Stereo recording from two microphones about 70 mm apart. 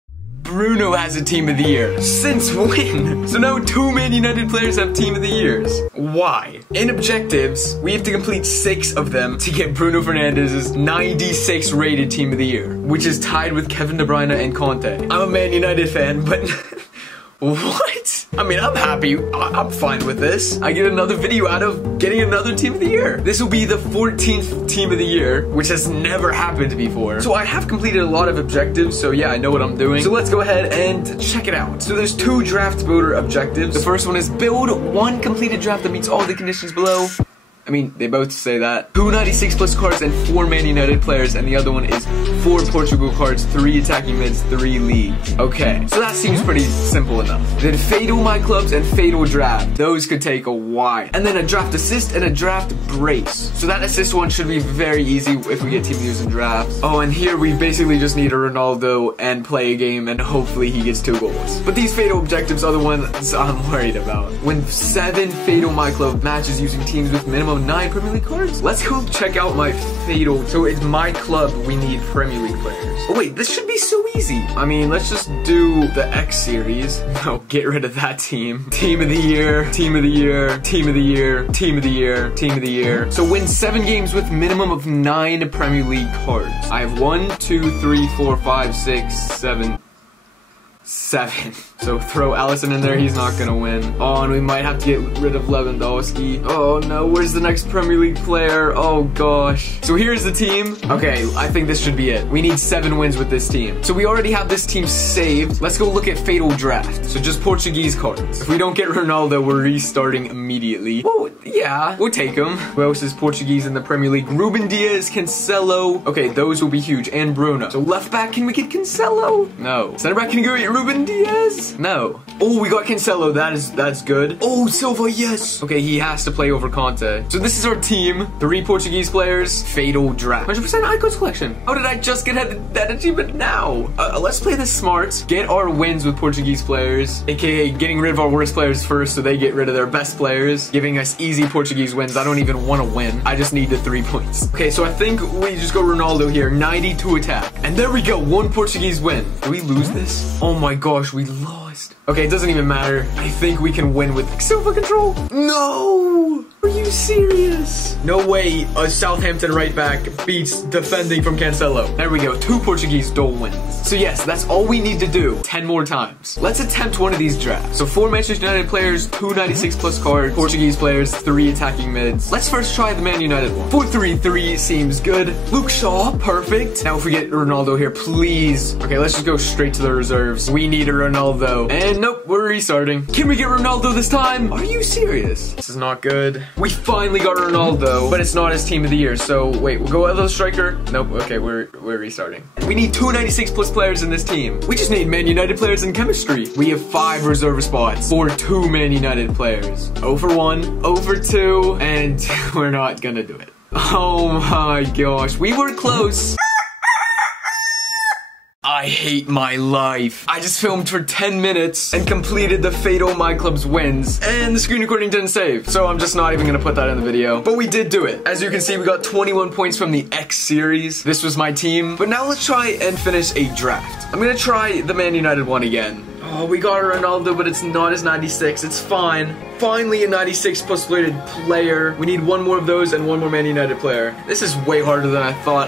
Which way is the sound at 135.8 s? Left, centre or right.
Left.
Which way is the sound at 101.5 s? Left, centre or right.
Centre.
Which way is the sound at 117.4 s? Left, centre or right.
Centre.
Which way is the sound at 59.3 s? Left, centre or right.
Left.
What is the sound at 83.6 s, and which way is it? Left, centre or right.
Speech, centre.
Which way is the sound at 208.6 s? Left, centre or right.
Centre.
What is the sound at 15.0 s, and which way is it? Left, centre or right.
Speech, centre.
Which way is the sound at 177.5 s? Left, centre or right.
Centre.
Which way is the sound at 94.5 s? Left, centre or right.
Centre.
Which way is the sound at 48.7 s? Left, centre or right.
Left.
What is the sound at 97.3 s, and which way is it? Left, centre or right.
Speech, centre.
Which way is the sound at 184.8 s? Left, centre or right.
Centre.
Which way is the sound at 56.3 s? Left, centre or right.
Centre.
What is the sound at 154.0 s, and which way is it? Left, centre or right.
Speech, centre.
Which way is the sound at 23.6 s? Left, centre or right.
Centre.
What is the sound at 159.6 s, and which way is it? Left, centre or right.
Speech, centre.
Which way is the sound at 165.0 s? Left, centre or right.
Centre.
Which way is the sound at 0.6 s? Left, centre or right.
Centre.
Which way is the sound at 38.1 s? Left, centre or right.
Centre.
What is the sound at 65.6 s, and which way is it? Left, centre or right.
Speech, centre.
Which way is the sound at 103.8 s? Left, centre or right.
Centre.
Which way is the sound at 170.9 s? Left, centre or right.
Centre.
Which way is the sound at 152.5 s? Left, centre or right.
Left.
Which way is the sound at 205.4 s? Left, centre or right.
Centre.